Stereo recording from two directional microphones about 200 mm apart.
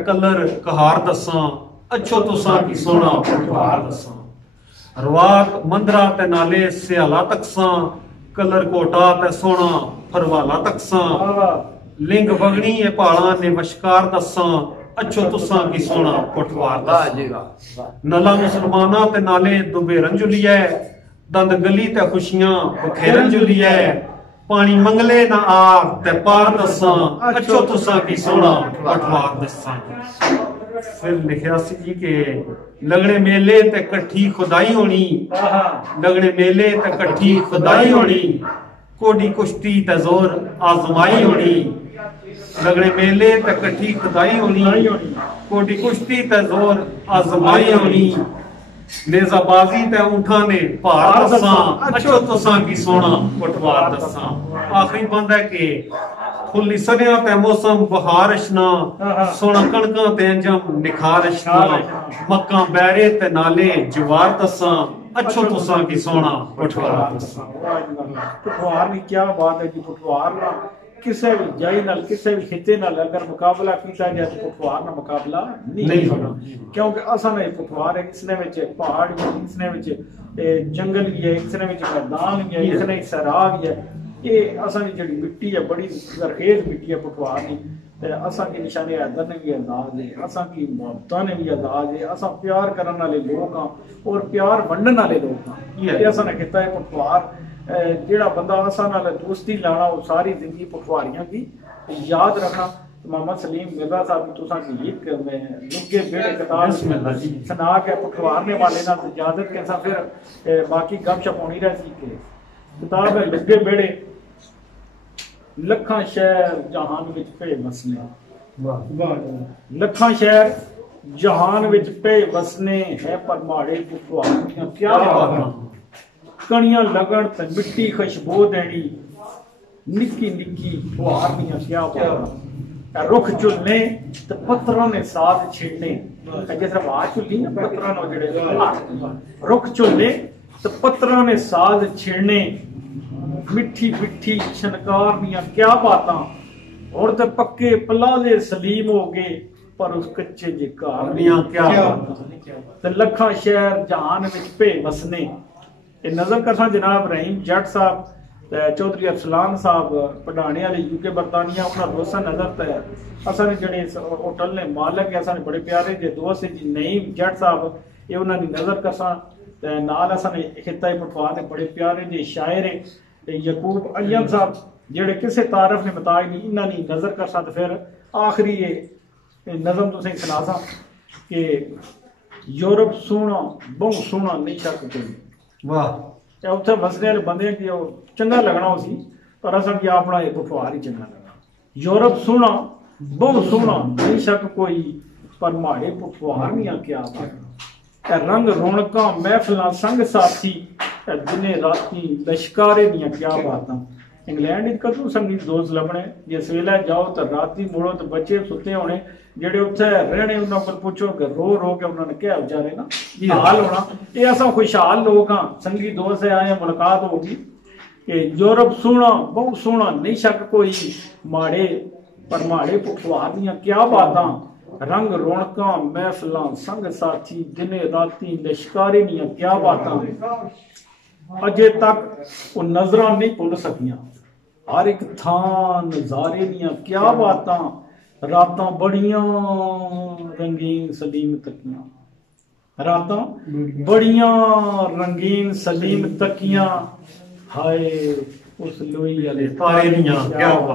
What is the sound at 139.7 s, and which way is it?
A man's voice, 15° left (ahead or behind).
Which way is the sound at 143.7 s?
15° left (ahead or behind).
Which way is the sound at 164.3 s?
15° left (ahead or behind).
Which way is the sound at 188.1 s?
15° left (ahead or behind).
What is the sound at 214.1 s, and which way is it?
A man's voice, 15° left (ahead or behind).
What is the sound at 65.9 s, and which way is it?
A man's voice, 5° right (ahead or behind).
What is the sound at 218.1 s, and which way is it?
A man's voice, 15° left (ahead or behind).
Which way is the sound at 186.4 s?
15° left (ahead or behind).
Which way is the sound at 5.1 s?
5° right (ahead or behind).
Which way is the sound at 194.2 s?
15° left (ahead or behind).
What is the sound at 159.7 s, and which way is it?
Speech, 10° left (ahead or behind).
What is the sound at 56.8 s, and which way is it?
A man's voice, centre (ahead or behind).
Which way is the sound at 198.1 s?
15° left (ahead or behind).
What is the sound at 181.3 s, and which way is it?
Speech, 15° left (ahead or behind).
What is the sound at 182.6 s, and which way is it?
Speech, 15° left (ahead or behind).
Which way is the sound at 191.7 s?
15° left (ahead or behind).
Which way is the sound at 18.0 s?
Centre (ahead or behind).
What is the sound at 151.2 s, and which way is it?
A man's voice, centre (ahead or behind).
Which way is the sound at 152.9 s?
15° left (ahead or behind).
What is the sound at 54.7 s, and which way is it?
A man's voice, centre (ahead or behind).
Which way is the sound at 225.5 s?
15° left (ahead or behind).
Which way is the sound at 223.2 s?
15° left (ahead or behind).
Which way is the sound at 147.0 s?
15° left (ahead or behind).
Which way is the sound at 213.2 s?
Centre (ahead or behind).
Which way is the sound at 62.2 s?
5° right (ahead or behind).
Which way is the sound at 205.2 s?
15° left (ahead or behind).